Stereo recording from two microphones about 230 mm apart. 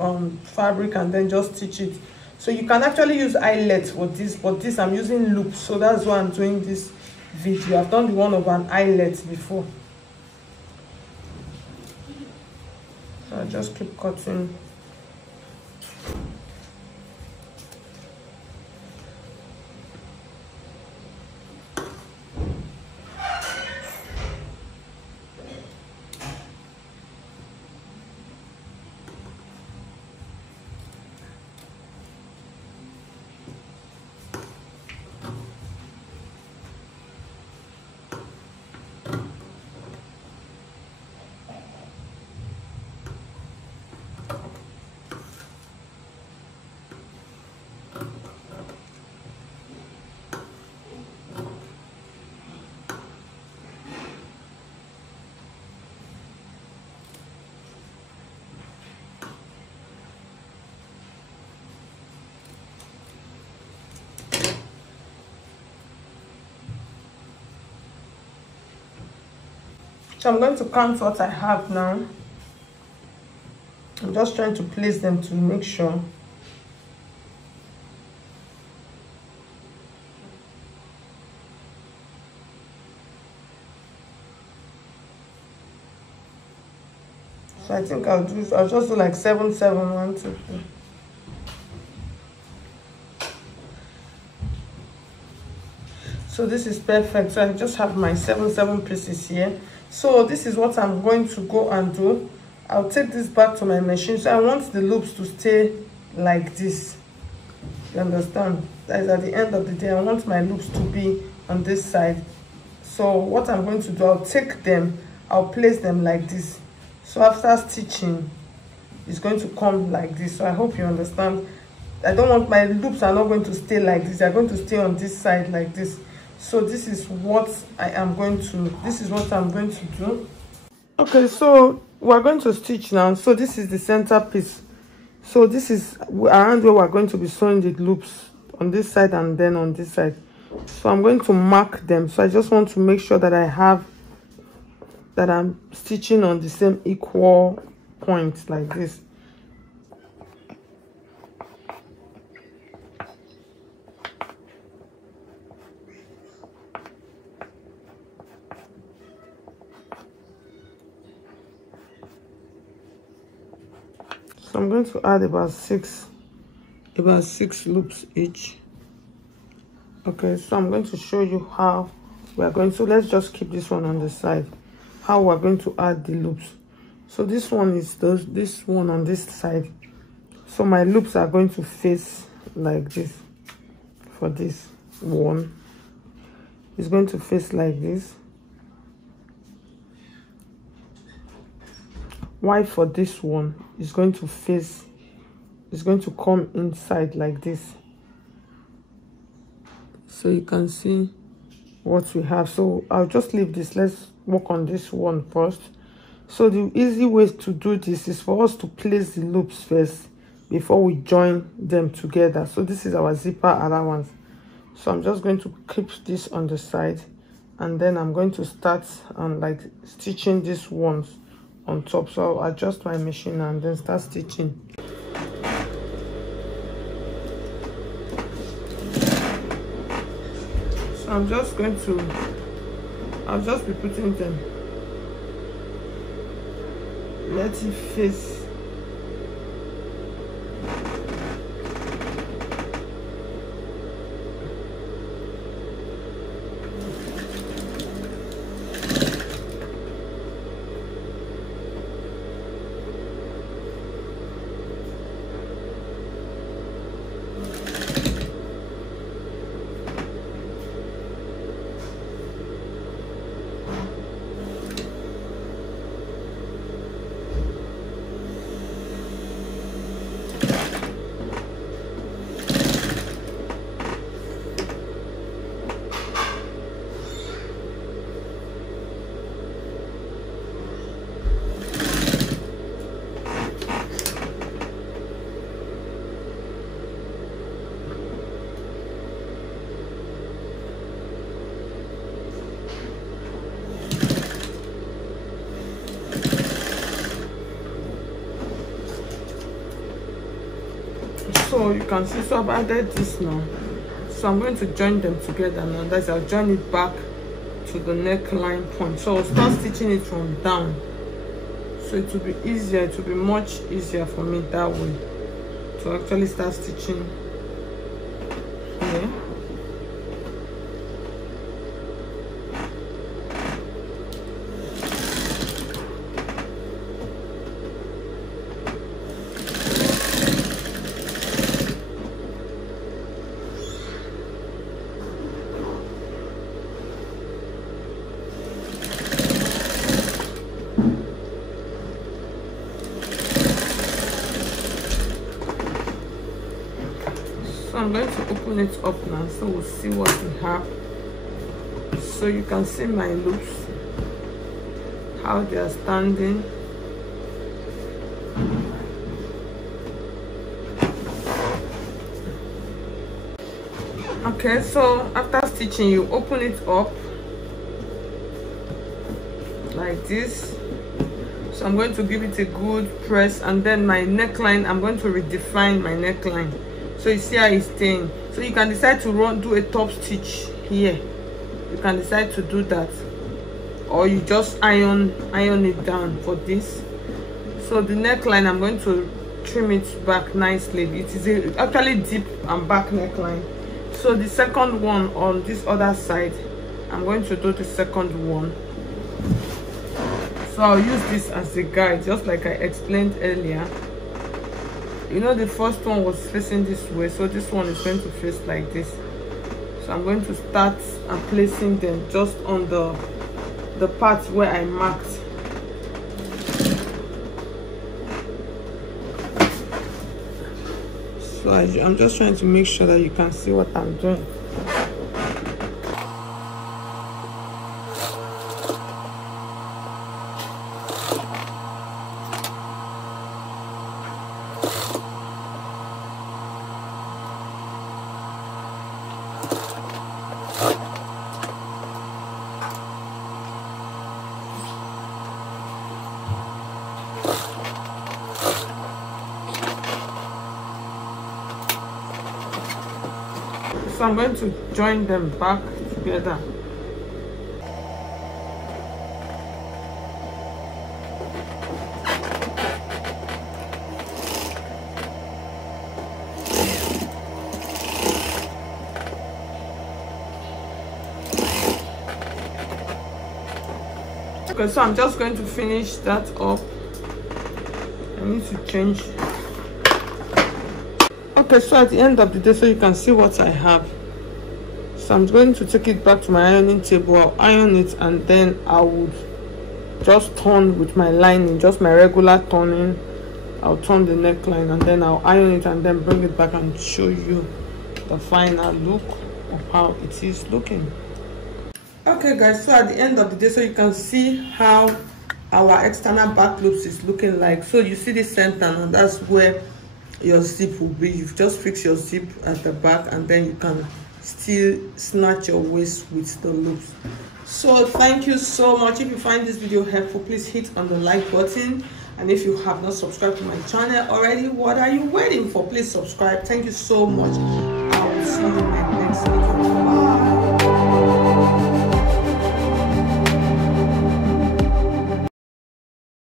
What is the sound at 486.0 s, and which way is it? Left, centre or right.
Speech, left.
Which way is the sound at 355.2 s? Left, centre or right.
Centre.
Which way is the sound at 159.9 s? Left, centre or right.
Centre.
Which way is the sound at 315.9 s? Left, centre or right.
Centre.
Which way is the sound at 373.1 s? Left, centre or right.
Centre.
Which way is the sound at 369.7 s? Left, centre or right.
Centre.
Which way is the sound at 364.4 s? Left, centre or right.
Centre.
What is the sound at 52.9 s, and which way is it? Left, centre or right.
Tick-tock, centre.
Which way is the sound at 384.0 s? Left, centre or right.
Centre.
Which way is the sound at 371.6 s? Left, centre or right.
Centre.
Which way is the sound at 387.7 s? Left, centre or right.
Centre.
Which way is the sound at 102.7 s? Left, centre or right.
Centre.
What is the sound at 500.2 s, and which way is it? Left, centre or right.
Speech, left.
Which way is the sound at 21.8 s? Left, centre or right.
Centre.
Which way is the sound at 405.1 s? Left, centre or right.
Centre.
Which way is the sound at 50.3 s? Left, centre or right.
Centre.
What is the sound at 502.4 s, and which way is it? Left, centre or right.
Speech, right.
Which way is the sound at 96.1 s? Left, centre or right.
Centre.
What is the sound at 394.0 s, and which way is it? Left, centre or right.
A woman's voice, centre.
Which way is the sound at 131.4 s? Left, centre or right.
Centre.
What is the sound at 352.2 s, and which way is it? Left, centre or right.
A woman's voice, centre.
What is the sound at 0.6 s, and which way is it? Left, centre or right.
A man's voice, centre.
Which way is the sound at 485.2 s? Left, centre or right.
Centre.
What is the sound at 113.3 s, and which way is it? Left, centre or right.
Speech, centre.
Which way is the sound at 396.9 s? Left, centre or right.
Centre.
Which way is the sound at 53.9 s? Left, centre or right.
Centre.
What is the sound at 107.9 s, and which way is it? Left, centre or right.
Speech, centre.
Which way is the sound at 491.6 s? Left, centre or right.
Left.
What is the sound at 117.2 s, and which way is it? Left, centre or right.
A woman's voice, centre.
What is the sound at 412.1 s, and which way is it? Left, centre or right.
Speech, centre.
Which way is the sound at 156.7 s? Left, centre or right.
Centre.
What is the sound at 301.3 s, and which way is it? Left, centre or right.
Speech, centre.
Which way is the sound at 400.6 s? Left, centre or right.
Centre.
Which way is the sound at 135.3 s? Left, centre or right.
Centre.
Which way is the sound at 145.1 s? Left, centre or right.
Centre.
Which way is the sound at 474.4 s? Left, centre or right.
Centre.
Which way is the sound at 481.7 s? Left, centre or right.
Left.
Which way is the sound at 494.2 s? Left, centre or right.
Left.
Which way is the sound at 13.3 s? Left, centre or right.
Centre.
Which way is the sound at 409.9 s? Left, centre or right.
Centre.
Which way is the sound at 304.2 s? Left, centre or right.
Centre.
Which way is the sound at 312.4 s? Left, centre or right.
Centre.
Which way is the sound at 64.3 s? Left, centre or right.
Centre.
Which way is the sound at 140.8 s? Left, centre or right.
Centre.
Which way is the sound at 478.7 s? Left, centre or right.
Centre.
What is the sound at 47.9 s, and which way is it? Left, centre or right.
Mechanisms, centre.